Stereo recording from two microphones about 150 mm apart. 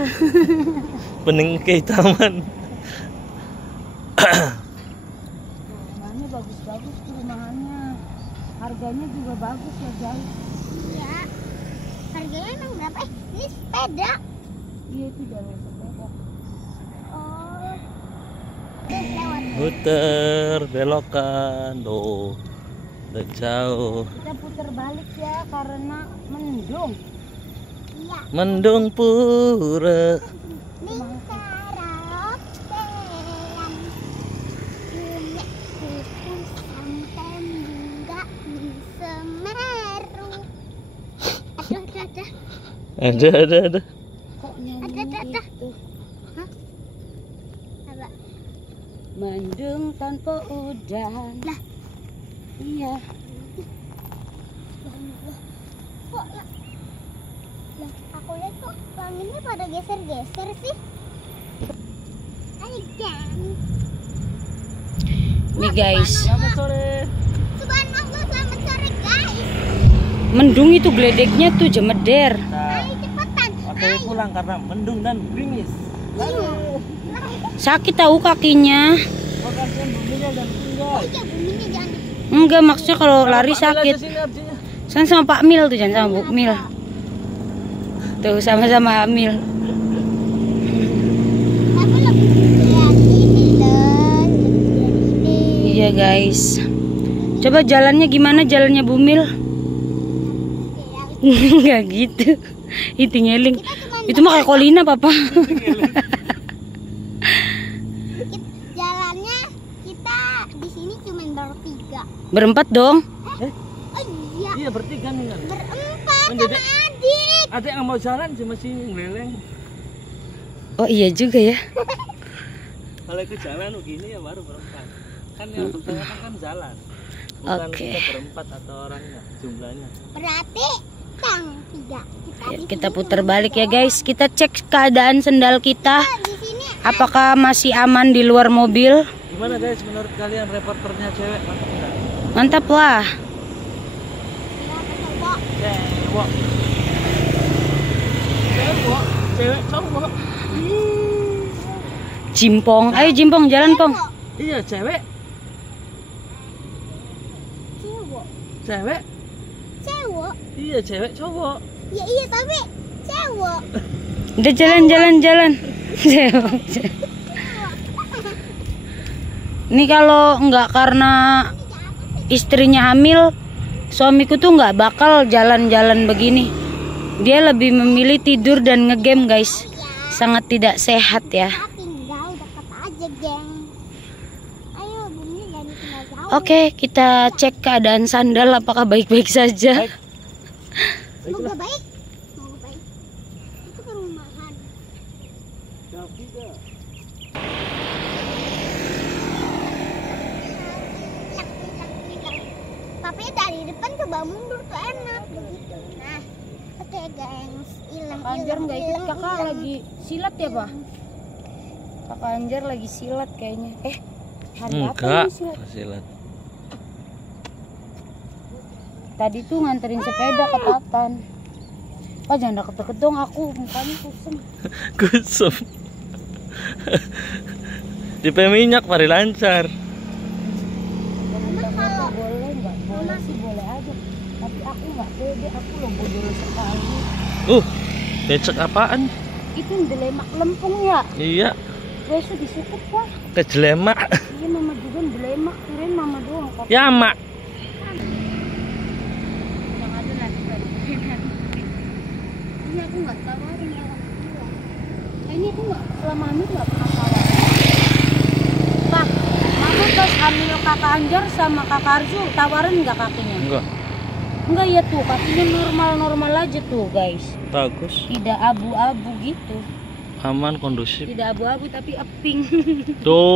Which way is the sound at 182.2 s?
20° left (ahead or behind).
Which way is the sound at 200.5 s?
90° left.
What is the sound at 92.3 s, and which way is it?
Vehicle, 85° right.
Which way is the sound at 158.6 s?
10° left (ahead or behind).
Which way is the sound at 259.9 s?
60° left (ahead or behind).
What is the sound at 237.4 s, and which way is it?
Vehicle, 5° right (ahead or behind).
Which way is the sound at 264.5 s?
35° left (ahead or behind).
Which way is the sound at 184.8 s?
40° left (ahead or behind).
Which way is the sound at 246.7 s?
10° left (ahead or behind).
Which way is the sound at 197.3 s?
25° left (ahead or behind).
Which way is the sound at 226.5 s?
5° left (ahead or behind).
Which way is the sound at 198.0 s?
65° left (ahead or behind).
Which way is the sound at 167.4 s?
5° left (ahead or behind).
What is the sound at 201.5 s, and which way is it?
Fowl, 60° left (ahead or behind).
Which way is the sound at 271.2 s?
65° right (ahead or behind).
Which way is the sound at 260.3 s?
40° left (ahead or behind).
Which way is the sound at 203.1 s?
45° left (ahead or behind).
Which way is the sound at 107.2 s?
Centre (ahead or behind).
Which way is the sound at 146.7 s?
60° right (ahead or behind).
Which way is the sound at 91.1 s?
45° right (ahead or behind).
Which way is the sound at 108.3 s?
40° left (ahead or behind).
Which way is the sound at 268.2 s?
35° left (ahead or behind).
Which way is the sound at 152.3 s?
5° left (ahead or behind).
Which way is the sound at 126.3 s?
25° left (ahead or behind).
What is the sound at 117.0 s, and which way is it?
Child singing, 35° left (ahead or behind).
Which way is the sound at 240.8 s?
20° left (ahead or behind).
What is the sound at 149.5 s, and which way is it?
Speech, 15° left (ahead or behind).